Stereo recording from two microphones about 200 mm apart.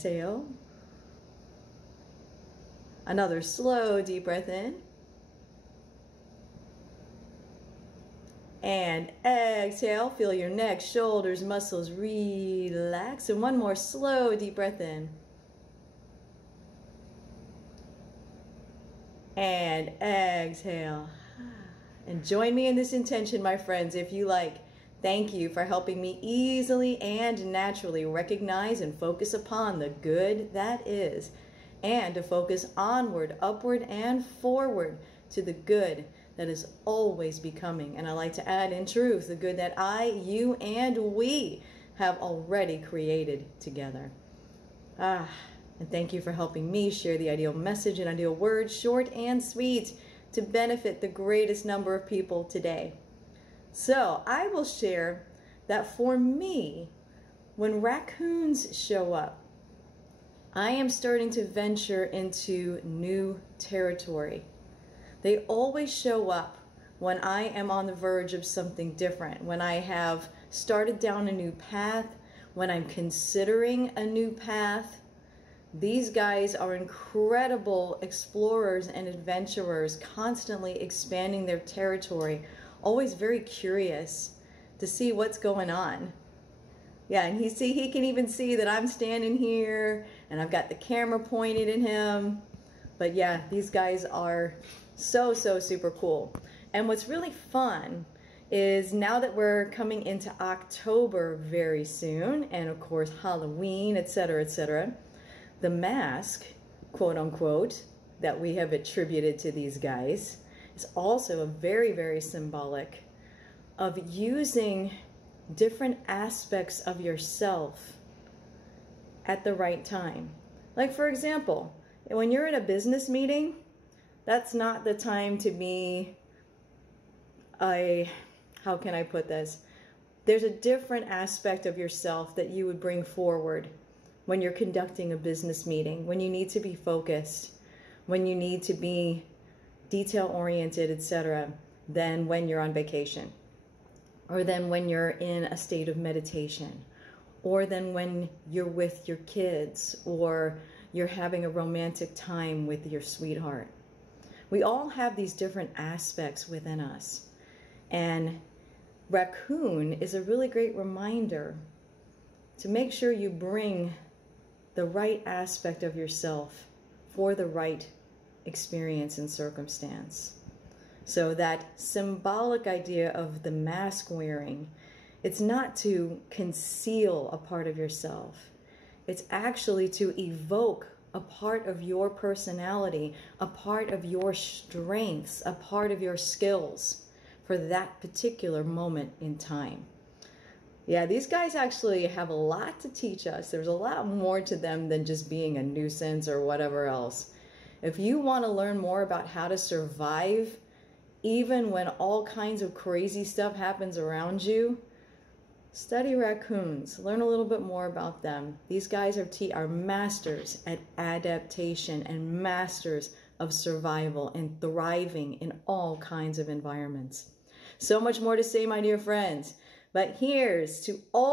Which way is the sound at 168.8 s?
10° left (ahead or behind).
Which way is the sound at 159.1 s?
15° left (ahead or behind).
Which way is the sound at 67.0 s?
Centre (ahead or behind).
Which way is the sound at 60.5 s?
5° left (ahead or behind).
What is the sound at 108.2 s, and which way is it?
Speech, 5° left (ahead or behind).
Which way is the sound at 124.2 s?
10° left (ahead or behind).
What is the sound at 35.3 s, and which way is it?
Speech, centre (ahead or behind).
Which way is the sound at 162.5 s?
15° left (ahead or behind).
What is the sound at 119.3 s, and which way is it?
Speech, 10° left (ahead or behind).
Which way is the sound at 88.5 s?
Centre (ahead or behind).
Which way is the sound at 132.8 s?
10° left (ahead or behind).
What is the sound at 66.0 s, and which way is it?
A woman's voice, centre (ahead or behind).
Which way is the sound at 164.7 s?
15° left (ahead or behind).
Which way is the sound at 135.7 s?
30° left (ahead or behind).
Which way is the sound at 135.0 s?
10° left (ahead or behind).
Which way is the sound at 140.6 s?
10° left (ahead or behind).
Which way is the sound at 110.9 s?
15° left (ahead or behind).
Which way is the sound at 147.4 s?
10° left (ahead or behind).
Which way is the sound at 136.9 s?
10° left (ahead or behind).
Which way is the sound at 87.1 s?
Centre (ahead or behind).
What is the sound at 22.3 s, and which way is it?
Speech, centre (ahead or behind).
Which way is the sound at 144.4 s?
10° left (ahead or behind).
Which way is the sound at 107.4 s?
15° left (ahead or behind).